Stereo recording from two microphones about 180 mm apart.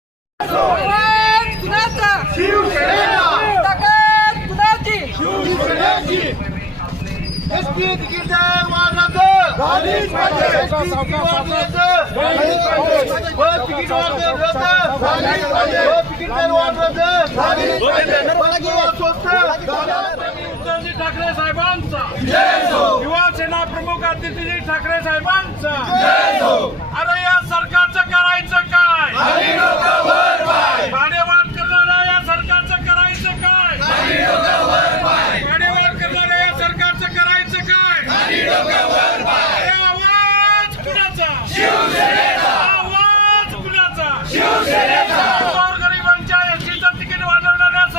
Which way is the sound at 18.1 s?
60° left (ahead or behind).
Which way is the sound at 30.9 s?
15° right (ahead or behind).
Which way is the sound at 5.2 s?
25° right (ahead or behind).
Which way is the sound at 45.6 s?
20° right (ahead or behind).